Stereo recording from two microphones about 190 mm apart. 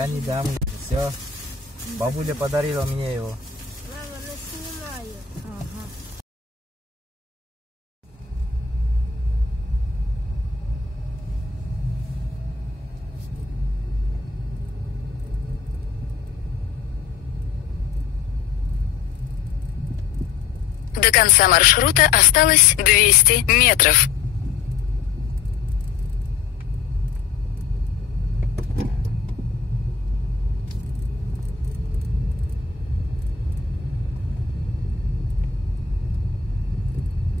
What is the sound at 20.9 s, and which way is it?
Speech, 45° left (ahead or behind).